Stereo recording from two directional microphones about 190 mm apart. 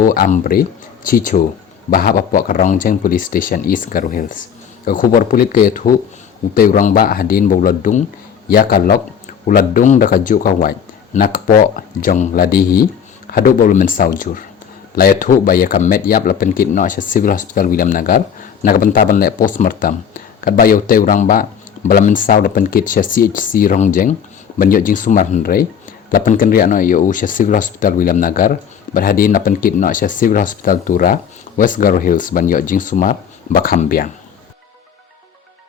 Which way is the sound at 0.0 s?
50° left (ahead or behind).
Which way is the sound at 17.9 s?
45° left (ahead or behind).